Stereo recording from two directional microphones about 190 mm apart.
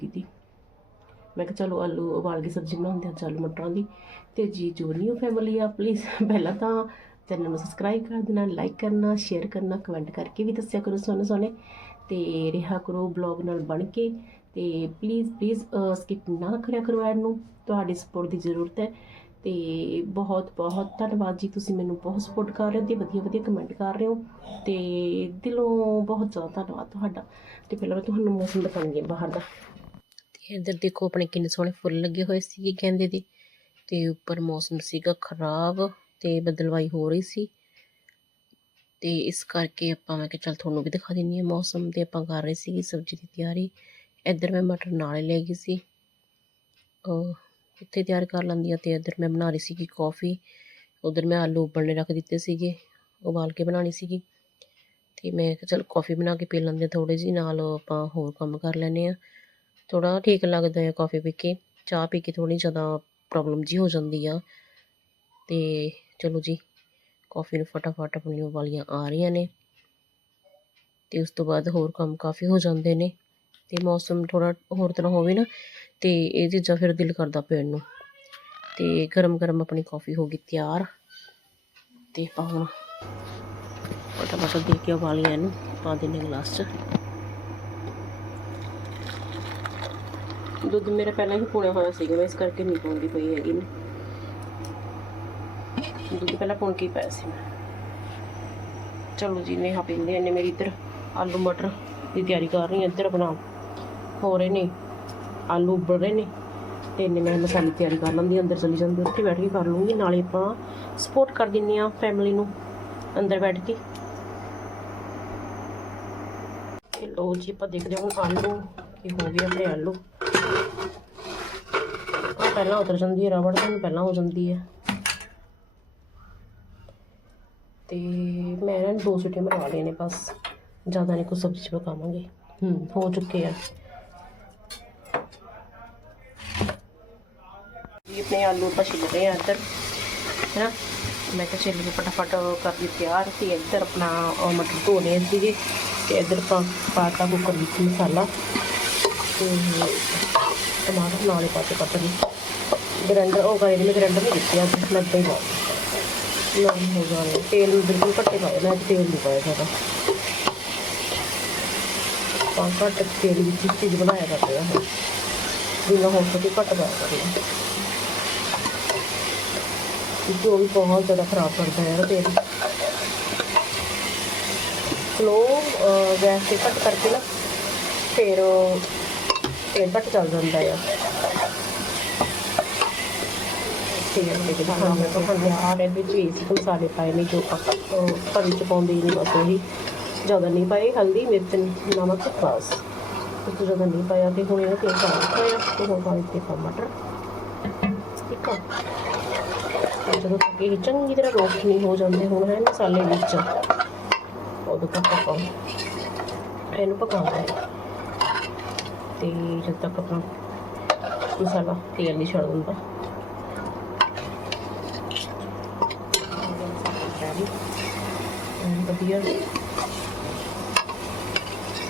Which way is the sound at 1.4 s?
10° right (ahead or behind).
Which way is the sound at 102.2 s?
Centre (ahead or behind).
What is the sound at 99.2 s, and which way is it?
Speech, centre (ahead or behind).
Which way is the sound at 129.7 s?
10° left (ahead or behind).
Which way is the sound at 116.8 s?
5° left (ahead or behind).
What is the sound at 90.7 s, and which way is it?
Speech, 5° right (ahead or behind).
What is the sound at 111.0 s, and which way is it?
Speech, 5° left (ahead or behind).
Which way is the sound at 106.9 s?
10° left (ahead or behind).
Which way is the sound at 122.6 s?
5° left (ahead or behind).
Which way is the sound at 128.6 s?
25° left (ahead or behind).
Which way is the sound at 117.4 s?
5° left (ahead or behind).